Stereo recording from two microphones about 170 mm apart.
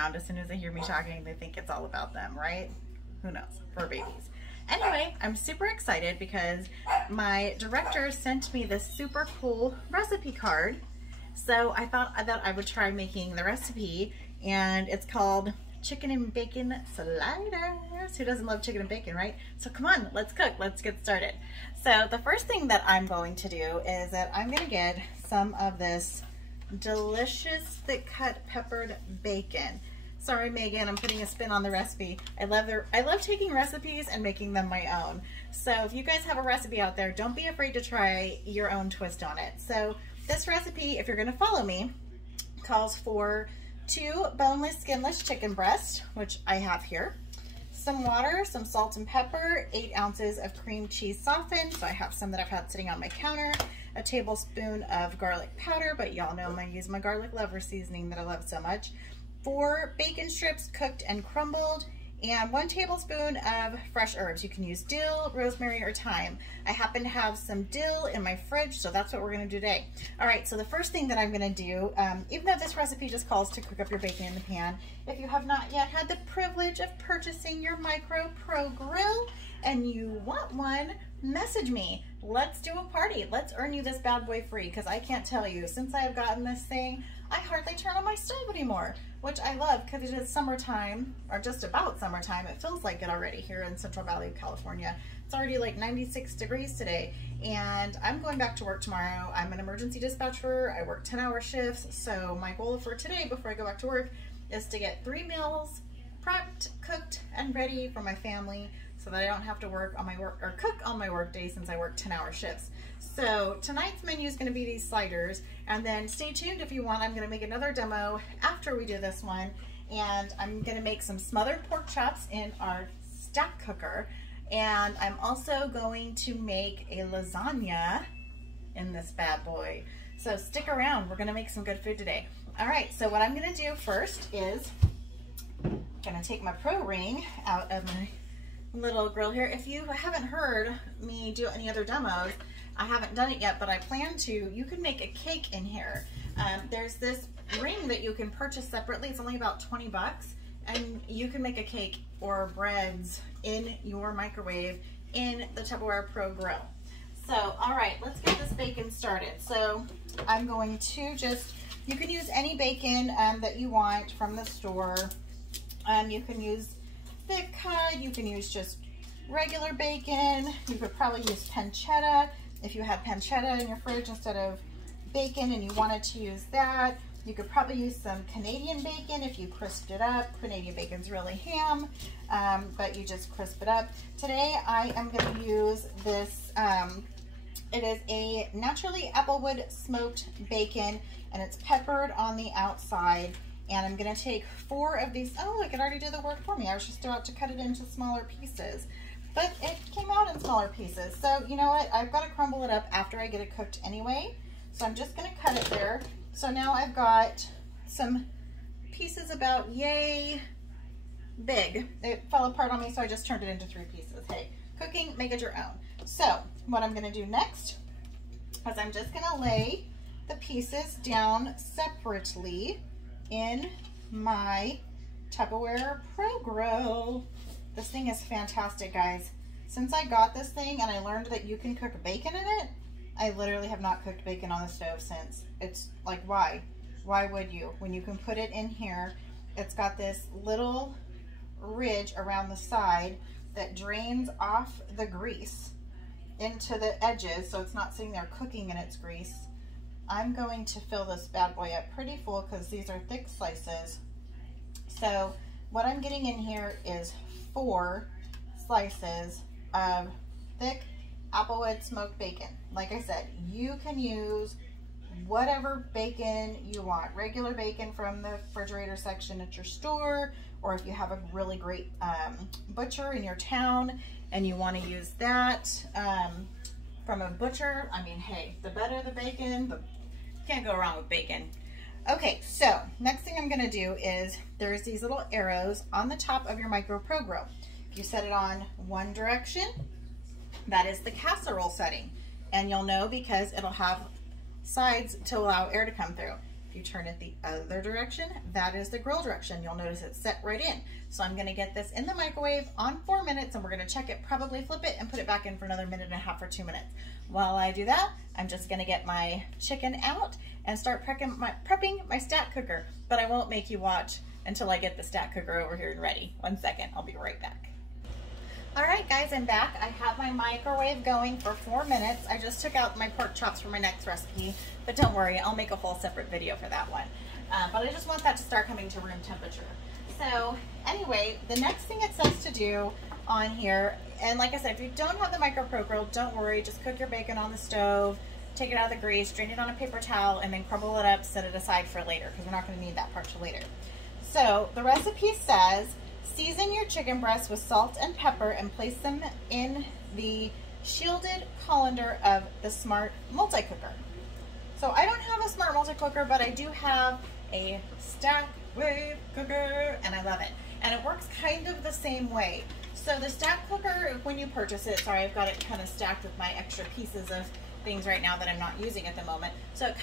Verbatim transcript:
As soon as they hear me talking, they think it's all about them, right? Who knows, for babies. Anyway, I'm super excited because my director sent me this super cool recipe card. So I thought that I would try making the recipe, and it's called chicken and bacon sliders. Who doesn't love chicken and bacon, right? So come on, let's cook, let's get started. So the first thing that I'm going to do is that I'm gonna get some of this delicious thick cut peppered bacon. Sorry, Megan, I'm putting a spin on the recipe. I love their, I love taking recipes and making them my own. So if you guys have a recipe out there, don't be afraid to try your own twist on it. So this recipe, if you're gonna follow me, calls for two boneless, skinless chicken breasts, which I have here, some water, some salt and pepper, eight ounces of cream cheese softened. So I have some that I've had sitting on my counter, a tablespoon of garlic powder, but y'all know I'm gonna use my garlic lover seasoning that I love so much, four bacon strips cooked and crumbled, and one tablespoon of fresh herbs. You can use dill, rosemary, or thyme. I happen to have some dill in my fridge, so that's what we're gonna do today. All right, so the first thing that I'm gonna do, um, even though this recipe just calls to cook up your bacon in the pan, if you have not yet had the privilege of purchasing your Micro Pro grill and you want one, message me. Let's do a party. Let's earn you this bad boy free, because I can't tell you, since I have gotten this thing, I hardly turn on my stove anymore, which I love because it is summertime, or just about summertime. It feels like it already here in Central Valley of California. It's already like ninety-six degrees today, and I'm going back to work tomorrow. I'm an emergency dispatcher. I work ten hour shifts, so my goal for today before I go back to work is to get three meals prepped, cooked, and ready for my family so that I don't have to work on my work or cook on my work day since I work ten hour shifts. So tonight's menu is gonna be these sliders, and then stay tuned if you want. I'm gonna make another demo after we do this one, and I'm gonna make some smothered pork chops in our stack cooker, and I'm also going to make a lasagna in this bad boy. So stick around, we're gonna make some good food today. All right, so what I'm gonna do first is I'm gonna take my Pro Ring out of my little grill here. If you haven't heard me do any other demos, I haven't done it yet, but I plan to. You can make a cake in here. Um, there's this ring that you can purchase separately. It's only about twenty bucks, and you can make a cake or breads in your microwave in the Tupperware Pro Grill. So, all right, let's get this bacon started. So I'm going to just, you can use any bacon um, that you want from the store. Um, you can use thick cut, you can use just regular bacon. You could probably use pancetta if you have pancetta in your fridge instead of bacon and you wanted to use that. You could probably use some Canadian bacon if you crisped it up. Canadian bacon's really ham, um, but you just crisp it up. Today I am going to use this um, It is a naturally applewood smoked bacon, and it's peppered on the outside. And I'm gonna take four of these. Oh, look, it already did the work for me. I was just about to cut it into smaller pieces, but it came out in smaller pieces. So you know what? I've got to crumble it up after I get it cooked anyway. So I'm just gonna cut it there. So now I've got some pieces about yay big. It fell apart on me, so I just turned it into three pieces. Hey, cooking, make it your own. So what I'm gonna do next is I'm just gonna lay the pieces down separately in my Tupperware Pro-Gro. This thing is fantastic, guys. Since I got this thing and I learned that you can cook bacon in it, I literally have not cooked bacon on the stove since. It's like, why? Why would you? When you can put it in here, it's got this little ridge around the side that drains off the grease into the edges, so it's not sitting there cooking in its grease. I'm going to fill this bad boy up pretty full because these are thick slices. So what I'm getting in here is four slices of thick applewood smoked bacon. Like I said, you can use whatever bacon you want. Regular bacon from the refrigerator section at your store, or if you have a really great um, butcher in your town and you want to use that um, from a butcher, I mean, hey, the better the bacon, the can't go wrong with bacon. Okay, so next thing I'm gonna do is there's these little arrows on the top of your Micro Pro-Gro. If you set it on one direction, that is the casserole setting. And you'll know because it'll have sides to allow air to come through. If you turn it the other direction, that is the grill direction. You'll notice it's set right in. So I'm gonna get this in the microwave on four minutes and we're gonna check it, probably flip it and put it back in for another minute and a half or two minutes. While I do that, I'm just gonna get my chicken out and start prepping my, prepping my stack cooker. But I won't make you watch until I get the stack cooker over here and ready. One second, I'll be right back. All right, guys, I'm back. I have my microwave going for four minutes. I just took out my pork chops for my next recipe, but don't worry, I'll make a whole separate video for that one. Uh, but I just want that to start coming to room temperature. So anyway, the next thing it says to do on here, and like I said, if you don't have the Micro Pro-Gro, don't worry, just cook your bacon on the stove, take it out of the grease, drain it on a paper towel, and then crumble it up, set it aside for later, because we're not gonna need that part till later. So the recipe says, season your chicken breasts with salt and pepper and place them in the shielded colander of the Smart Multi-Cooker. So I don't have a Smart Multi-Cooker, but I do have a Stack Wave cooker, and I love it. And it works kind of the same way. So the Stack Cooker, when you purchase it, sorry, I've got it kind of stacked with my extra pieces of things right now that I'm not using at the moment. So it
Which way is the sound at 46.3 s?
15° left (ahead or behind).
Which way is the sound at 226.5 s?
5° left (ahead or behind).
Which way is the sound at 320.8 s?
15° left (ahead or behind).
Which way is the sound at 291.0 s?
15° left (ahead or behind).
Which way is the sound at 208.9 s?
15° left (ahead or behind).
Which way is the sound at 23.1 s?
20° left (ahead or behind).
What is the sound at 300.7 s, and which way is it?
A woman's voice, 15° left (ahead or behind).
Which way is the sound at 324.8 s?
20° left (ahead or behind).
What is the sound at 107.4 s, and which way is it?
A woman's voice, 15° left (ahead or behind).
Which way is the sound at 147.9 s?
15° left (ahead or behind).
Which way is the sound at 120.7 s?
15° left (ahead or behind).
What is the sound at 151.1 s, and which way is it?
Speech, 15° left (ahead or behind).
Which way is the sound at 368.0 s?
20° left (ahead or behind).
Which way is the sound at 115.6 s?
15° left (ahead or behind).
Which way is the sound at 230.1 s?
10° left (ahead or behind).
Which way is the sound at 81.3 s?
15° left (ahead or behind).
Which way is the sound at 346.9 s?
10° left (ahead or behind).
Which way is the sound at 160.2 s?
10° left (ahead or behind).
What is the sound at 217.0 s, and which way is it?
A woman's voice, 10° left (ahead or behind).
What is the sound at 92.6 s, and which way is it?
A woman's voice, 15° left (ahead or behind).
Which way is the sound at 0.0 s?
5° left (ahead or behind).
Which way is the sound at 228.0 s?
10° left (ahead or behind).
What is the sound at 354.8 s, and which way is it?
A woman's voice, 15° left (ahead or behind).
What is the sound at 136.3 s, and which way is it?
A woman's voice, 10° left (ahead or behind).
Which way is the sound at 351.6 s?
10° left (ahead or behind).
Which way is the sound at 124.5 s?
15° left (ahead or behind).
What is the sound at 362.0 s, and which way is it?
A woman's voice, 15° left (ahead or behind).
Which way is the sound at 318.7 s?
20° left (ahead or behind).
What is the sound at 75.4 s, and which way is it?
A woman's voice, 15° left (ahead or behind).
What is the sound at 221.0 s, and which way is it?
A woman's voice, 10° left (ahead or behind).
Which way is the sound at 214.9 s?
15° left (ahead or behind).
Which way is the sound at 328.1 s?
15° left (ahead or behind).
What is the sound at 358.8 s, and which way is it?
A woman's voice, 15° left (ahead or behind).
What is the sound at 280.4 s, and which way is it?
A woman's voice, 15° left (ahead or behind).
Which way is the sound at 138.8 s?
15° left (ahead or behind).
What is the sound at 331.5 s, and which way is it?
A woman's voice, 15° left (ahead or behind).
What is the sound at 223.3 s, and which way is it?
A woman's voice, 5° left (ahead or behind).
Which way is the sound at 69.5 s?
15° left (ahead or behind).